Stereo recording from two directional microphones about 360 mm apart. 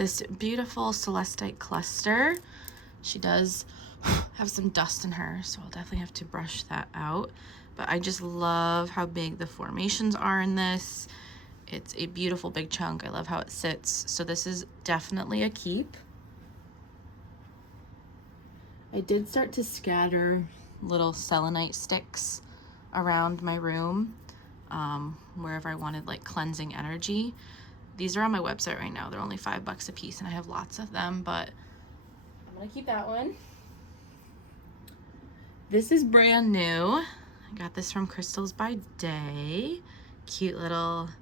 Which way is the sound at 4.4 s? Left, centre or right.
Centre.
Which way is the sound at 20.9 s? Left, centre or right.
Centre.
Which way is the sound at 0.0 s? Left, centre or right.
Centre.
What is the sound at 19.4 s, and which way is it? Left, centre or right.
Speech, centre.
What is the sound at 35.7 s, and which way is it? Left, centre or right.
Speech, left.